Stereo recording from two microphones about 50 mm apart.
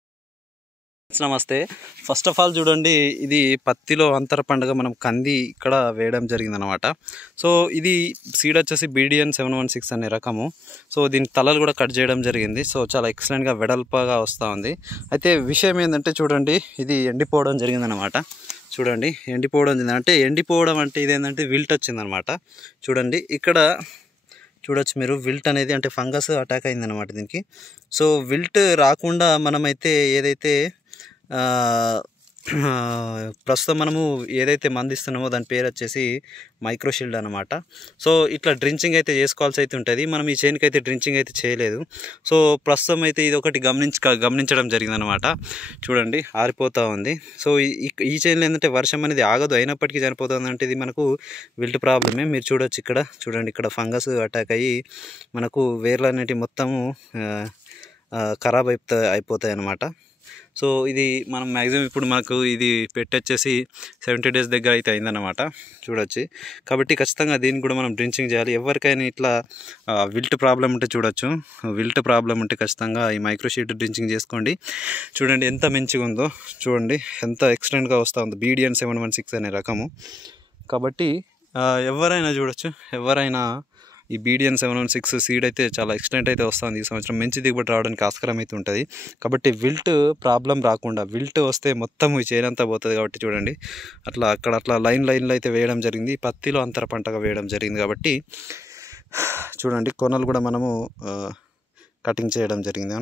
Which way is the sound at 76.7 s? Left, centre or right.
Centre.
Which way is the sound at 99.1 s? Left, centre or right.
Right.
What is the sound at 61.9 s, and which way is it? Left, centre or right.
Speech, centre.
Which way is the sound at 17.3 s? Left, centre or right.
Right.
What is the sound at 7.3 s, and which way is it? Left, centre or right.
Speech, right.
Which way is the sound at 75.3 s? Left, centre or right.
Right.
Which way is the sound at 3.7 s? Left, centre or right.
Centre.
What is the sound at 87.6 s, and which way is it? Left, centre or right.
Speech, right.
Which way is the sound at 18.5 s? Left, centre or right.
Centre.